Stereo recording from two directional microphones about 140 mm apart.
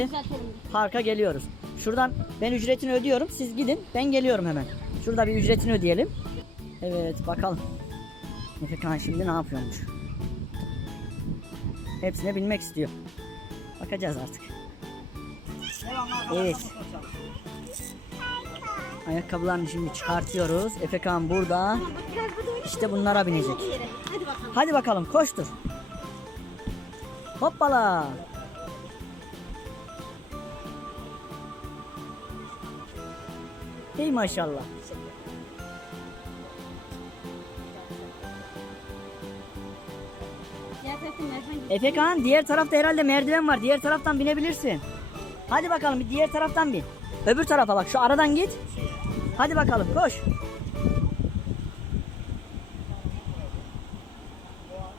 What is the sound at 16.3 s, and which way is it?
Speech, 5° left (ahead or behind).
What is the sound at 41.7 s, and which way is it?
Speech, 10° left (ahead or behind).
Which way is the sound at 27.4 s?
20° left (ahead or behind).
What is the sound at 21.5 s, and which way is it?
Speech, 20° left (ahead or behind).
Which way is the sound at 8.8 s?
20° left (ahead or behind).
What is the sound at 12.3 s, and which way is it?
Speech, 20° left (ahead or behind).